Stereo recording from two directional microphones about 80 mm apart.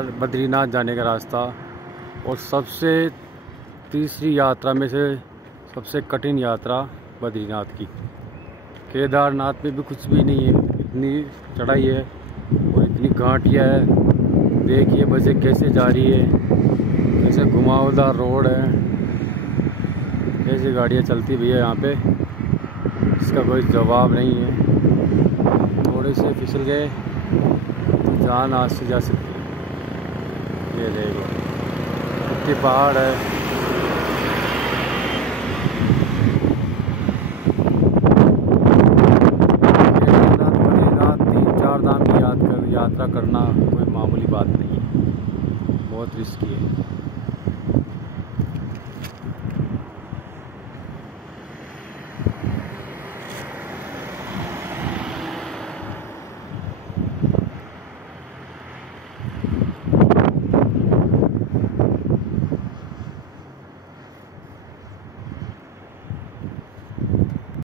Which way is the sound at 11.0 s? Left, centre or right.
Right.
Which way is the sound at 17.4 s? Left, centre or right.
Right.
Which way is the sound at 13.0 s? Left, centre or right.
Right.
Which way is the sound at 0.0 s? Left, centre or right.
Right.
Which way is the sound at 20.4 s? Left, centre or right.
Right.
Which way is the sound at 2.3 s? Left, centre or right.
Right.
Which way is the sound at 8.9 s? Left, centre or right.
Right.